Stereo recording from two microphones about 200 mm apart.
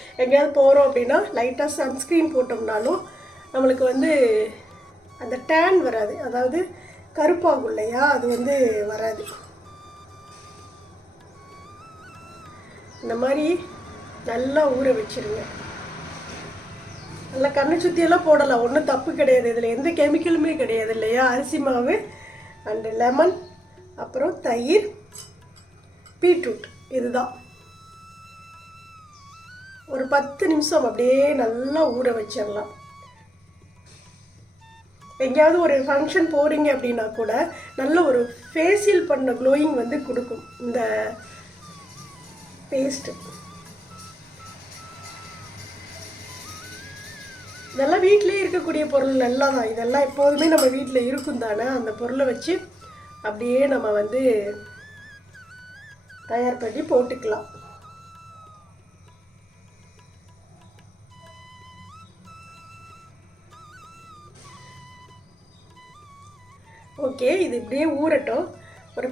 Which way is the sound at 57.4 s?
Centre (ahead or behind).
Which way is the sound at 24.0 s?
10° right (ahead or behind).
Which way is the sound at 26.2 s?
20° right (ahead or behind).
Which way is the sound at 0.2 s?
Centre (ahead or behind).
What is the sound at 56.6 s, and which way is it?
Speech, 10° right (ahead or behind).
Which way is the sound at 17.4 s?
5° right (ahead or behind).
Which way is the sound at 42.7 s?
5° right (ahead or behind).